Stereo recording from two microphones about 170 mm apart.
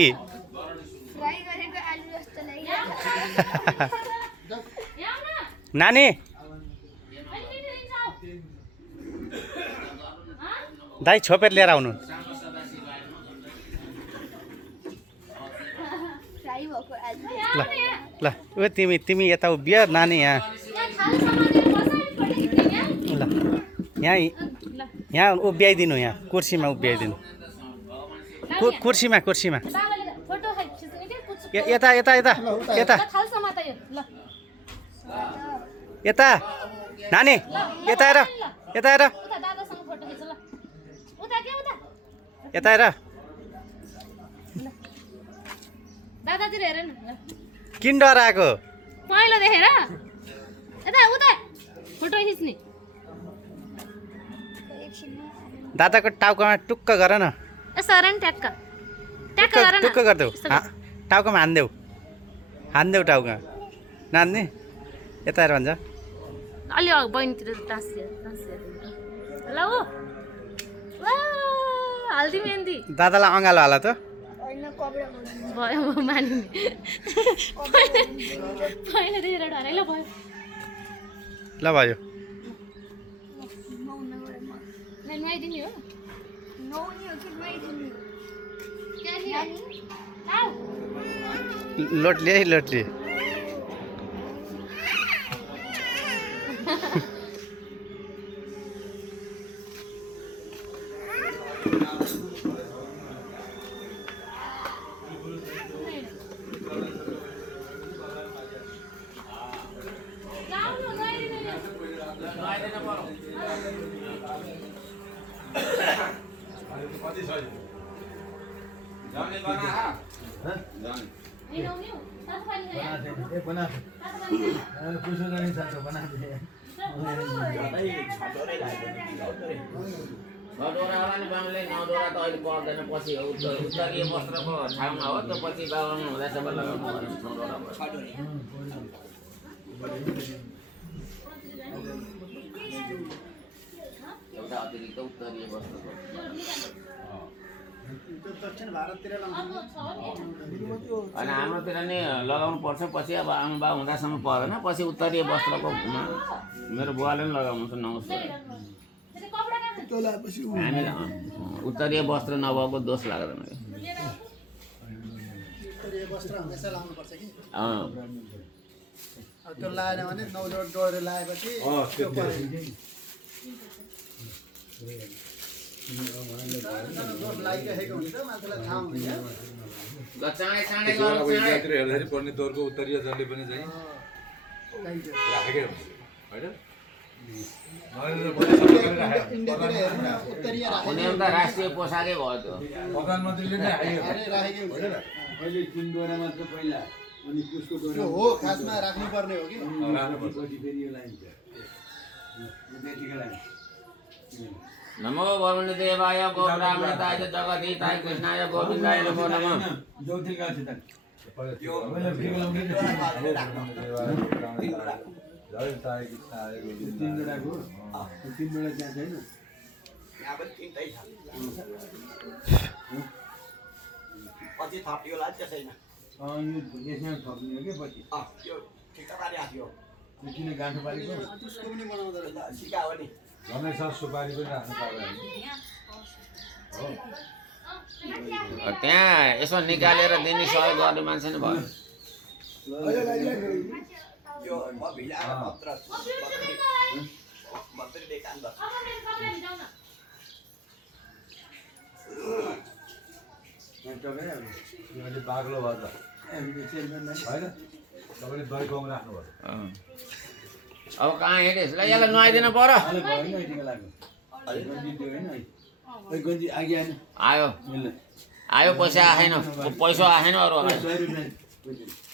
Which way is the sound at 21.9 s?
45° left (ahead or behind).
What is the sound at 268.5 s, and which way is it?
A man's voice, 35° right (ahead or behind).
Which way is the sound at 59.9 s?
10° right (ahead or behind).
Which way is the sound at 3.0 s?
Centre (ahead or behind).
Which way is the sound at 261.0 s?
35° right (ahead or behind).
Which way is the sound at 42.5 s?
Centre (ahead or behind).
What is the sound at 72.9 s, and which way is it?
A man's voice, 5° right (ahead or behind).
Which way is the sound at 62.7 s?
10° right (ahead or behind).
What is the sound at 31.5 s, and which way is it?
Speech, centre (ahead or behind).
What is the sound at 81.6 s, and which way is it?
Speech, centre (ahead or behind).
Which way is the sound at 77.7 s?
70° left (ahead or behind).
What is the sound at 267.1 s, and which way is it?
Speech, 35° right (ahead or behind).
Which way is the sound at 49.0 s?
90° left.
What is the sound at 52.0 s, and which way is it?
A woman's voice, 90° left.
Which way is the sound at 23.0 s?
30° left (ahead or behind).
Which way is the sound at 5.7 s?
10° left (ahead or behind).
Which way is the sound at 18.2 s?
5° left (ahead or behind).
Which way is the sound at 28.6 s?
5° left (ahead or behind).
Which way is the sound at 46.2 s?
90° left.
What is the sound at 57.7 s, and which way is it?
A woman's voice, 25° left (ahead or behind).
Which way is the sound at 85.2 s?
50° left (ahead or behind).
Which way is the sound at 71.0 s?
10° left (ahead or behind).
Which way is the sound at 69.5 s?
10° left (ahead or behind).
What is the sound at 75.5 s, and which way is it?
Speech, 15° left (ahead or behind).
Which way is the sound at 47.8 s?
5° right (ahead or behind).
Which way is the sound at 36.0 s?
Centre (ahead or behind).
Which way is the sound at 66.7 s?
15° left (ahead or behind).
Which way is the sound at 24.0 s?
15° left (ahead or behind).